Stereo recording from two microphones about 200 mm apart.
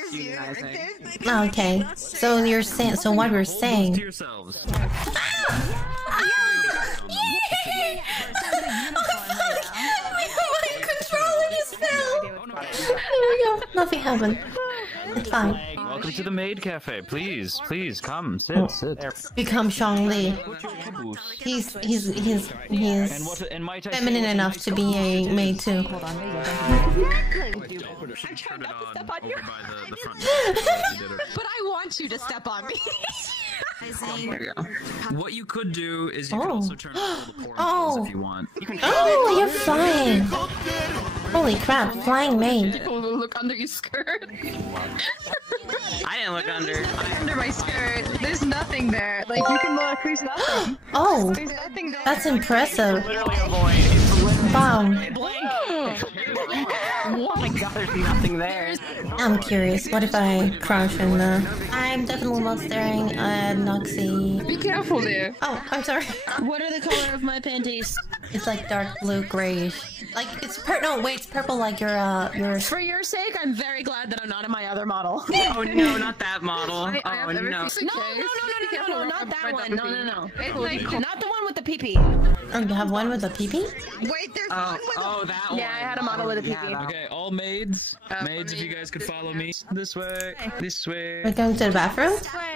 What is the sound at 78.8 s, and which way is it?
A man's voice, 20° right (ahead or behind).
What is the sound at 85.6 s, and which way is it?
A woman's voice, 5° right (ahead or behind).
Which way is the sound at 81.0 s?
25° right (ahead or behind).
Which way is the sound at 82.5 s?
Centre (ahead or behind).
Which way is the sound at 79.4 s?
45° right (ahead or behind).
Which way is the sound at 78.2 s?
45° right (ahead or behind).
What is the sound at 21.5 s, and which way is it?
Speech, centre (ahead or behind).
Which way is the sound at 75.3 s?
Centre (ahead or behind).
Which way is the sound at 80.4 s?
Centre (ahead or behind).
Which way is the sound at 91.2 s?
Centre (ahead or behind).